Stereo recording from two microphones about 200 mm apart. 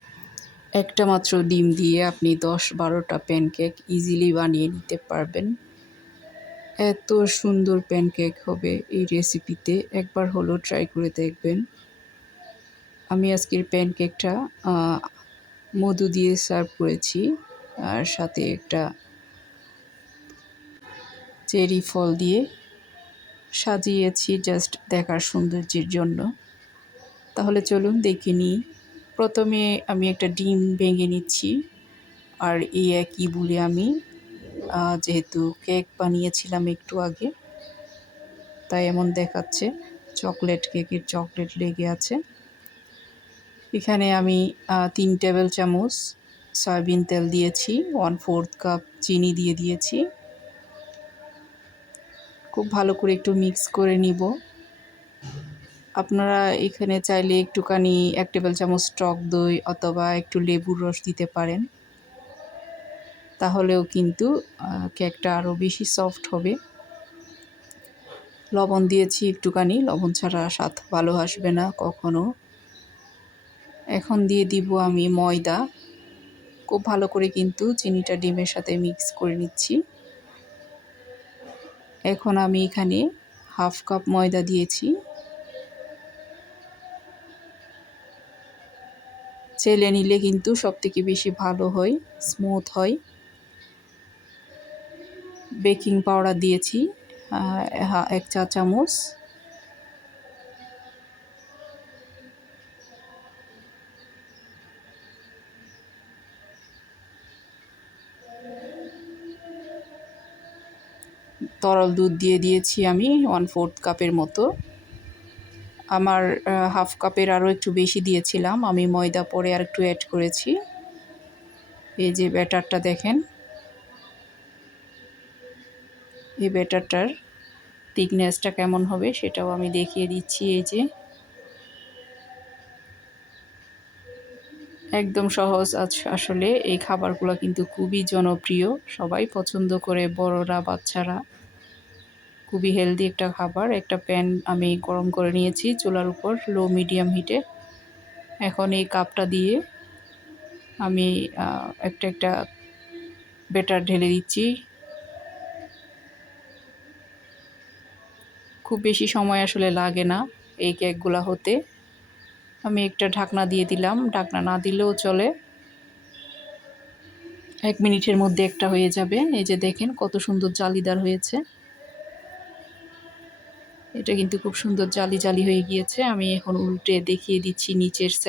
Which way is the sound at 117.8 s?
45° left (ahead or behind).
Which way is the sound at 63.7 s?
15° left (ahead or behind).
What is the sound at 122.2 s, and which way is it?
Speech, 15° left (ahead or behind).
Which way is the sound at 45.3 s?
20° left (ahead or behind).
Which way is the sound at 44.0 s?
20° left (ahead or behind).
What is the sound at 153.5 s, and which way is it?
Speech, 5° left (ahead or behind).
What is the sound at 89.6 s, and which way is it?
Speech, 15° left (ahead or behind).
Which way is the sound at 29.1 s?
15° left (ahead or behind).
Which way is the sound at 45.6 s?
5° left (ahead or behind).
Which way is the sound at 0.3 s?
30° left (ahead or behind).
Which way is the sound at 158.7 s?
5° left (ahead or behind).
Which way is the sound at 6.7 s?
20° left (ahead or behind).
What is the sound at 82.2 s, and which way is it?
Speech, centre (ahead or behind).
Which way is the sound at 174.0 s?
5° left (ahead or behind).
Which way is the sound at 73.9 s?
5° left (ahead or behind).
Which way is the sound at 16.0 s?
20° left (ahead or behind).